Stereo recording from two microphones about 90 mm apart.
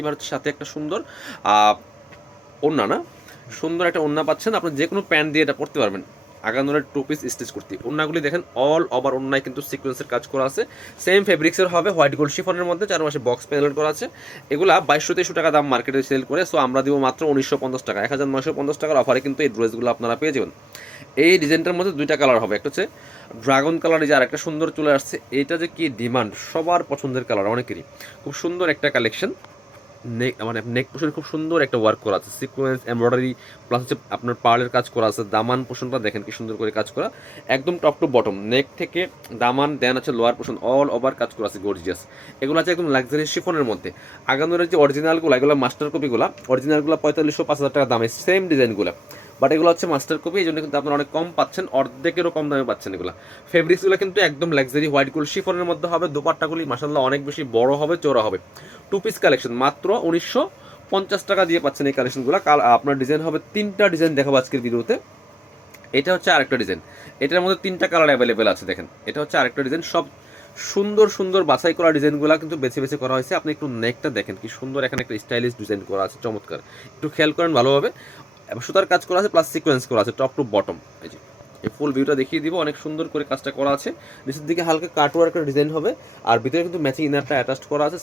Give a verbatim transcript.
এবার সাথে একটা সুন্দর ওড়না, না সুন্দর একটা ওড়না পাচ্ছেন। আপনি যে কোনো প্যান্ট দিয়ে এটা পরতে পারবেন। আগানোরের টু পিস স্টিচ কুর্তি, ওড়নাগুলি দেখেন অল ওভার ওড়নায় কিন্তু সিকোয়েন্সের কাজ করা আছে, সেম ফেব্রিক্সের হবে, হোয়াইট গোল্ড শিফনের মধ্যে, চার মাসে বক্স প্যানেল করা আছে। এগুলা বাইশশো তেইশশো টাকা দাম মার্কেটে সেল করে, সো আমরা দিব মাত্র উনিশশো পঞ্চাশ টাকা, এক হাজার নয়শো পঞ্চাশ টাকার অফারে কিন্তু এই ড্রেসগুলো আপনারা পেয়ে যাবেন। এই ডিজাইনটার মধ্যে দুইটা কালার হবে, একটা হচ্ছে ড্রাগন কালার, যে আর একটা সুন্দর চলে আসছে, এইটা যে কি ডিমান্ড, সবার পছন্দের কালার অনেকেরই, খুব সুন্দর একটা কালেকশন। নেক মানে নেক পোর্শনে খুব সুন্দর একটা ওয়ার্ক করা আছে, সিকোয়েন্স এমব্রয়ডারি প্লাস হচ্ছে আপনার পার্লের কাজ করা আছে। দামান পোর্শনটা দেখেন কি সুন্দর করে কাজ করা, একদম টপ টু বটম, নেক থেকে দামান দেন আছে লোয়ার পোর্শন অল ওভার কাজ করা আছে গর্জিয়াস। এগুলো আছে একদম লাক্সারি শিফনের মধ্যে। আগানোরের যে অরিজিনালগুলো, এগুলো মাস্টার কপিগুলো, অরিজিনালগুলো পঁয়তাল্লিশশো পাঁচ হাজার টাকা দামে সেম ডিজাইনগুলো, বাট এগুলো হচ্ছে মাস্টার কপি, এই জন্য কিন্তু আপনারা অনেক কম পাচ্ছেন, অর্ধেকেরও কম দামে পাচ্ছেন। এগুলো ফেব্রিক্সগুলো কিন্তু একদম লাক্সারি হোয়াইট গোল্ড শিফনের মধ্যে হবে। দোপাট্টাগুলি মাশাআল্লাহ অনেক বেশি বড় হবে, চওড়া হবে। টু পিস কালেকশন মাত্র উনিশশো পঞ্চাশ টাকা দিয়ে পাচ্ছেন এই কালেকশনগুলো। কাল আপনার ডিজাইন হবে তিনটা ডিজাইন দেখাবো আজকের ভিডিওতে। এটা হচ্ছে আরেকটা ডিজাইন, এটার মধ্যে তিনটা কালার অ্যাভেলেবেল আছে। দেখেন এটা হচ্ছে আরেকটা ডিজাইন, সব সুন্দর সুন্দর বাছাই করা ডিজাইনগুলো কিন্তু বেছে বেছে করা হয়েছে। আপনি একটু নেকটা দেখেন কি সুন্দর, এখানে একটা স্টাইলিশ ডিজাইন করা আছে, চমৎকার, একটু খেয়াল করেন ভালোভাবে। সুতার কাজ করা আছে প্লাস সিকোয়েন্স করা আছে টপ টু বটম। এই যে এই ফুল ভিউটা দেখিয়ে দিব, অনেক সুন্দর করে কাজটা করা আছে। নিচের দিকে হালকা কাটওয়ার্কের ডিজাইন হবে, আর ভিতরে কিন্তু ম্যাচিং ইনারটা অ্যাটাচড করা আছে।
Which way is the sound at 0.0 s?
5° left (ahead or behind).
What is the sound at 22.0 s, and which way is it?
Speech, 5° left (ahead or behind).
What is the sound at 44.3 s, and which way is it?
Speech, 25° left (ahead or behind).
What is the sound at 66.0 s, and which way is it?
Speech, 25° left (ahead or behind).